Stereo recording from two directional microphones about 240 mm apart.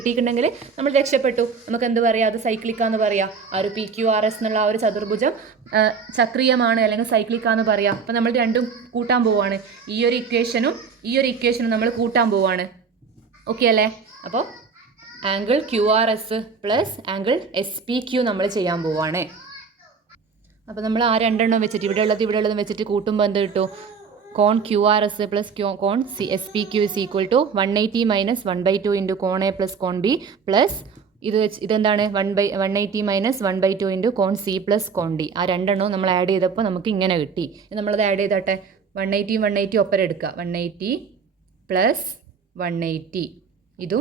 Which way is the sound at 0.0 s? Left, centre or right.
Right.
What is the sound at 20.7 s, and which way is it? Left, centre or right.
Speech, centre.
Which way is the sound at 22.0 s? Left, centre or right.
Centre.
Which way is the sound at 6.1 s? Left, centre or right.
Right.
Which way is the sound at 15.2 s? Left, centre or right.
Right.